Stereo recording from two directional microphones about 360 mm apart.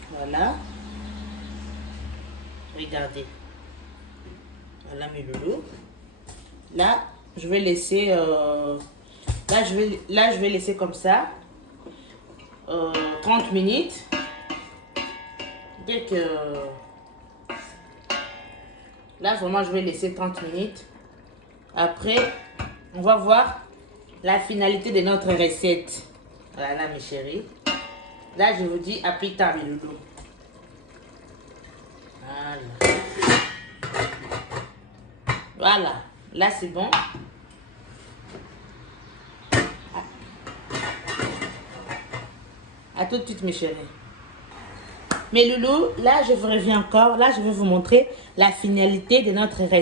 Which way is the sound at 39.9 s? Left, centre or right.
Centre.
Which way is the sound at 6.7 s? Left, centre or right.
Centre.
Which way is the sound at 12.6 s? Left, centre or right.
Centre.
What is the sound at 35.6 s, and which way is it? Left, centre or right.
A man's voice, centre.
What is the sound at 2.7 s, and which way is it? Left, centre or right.
Speech, centre.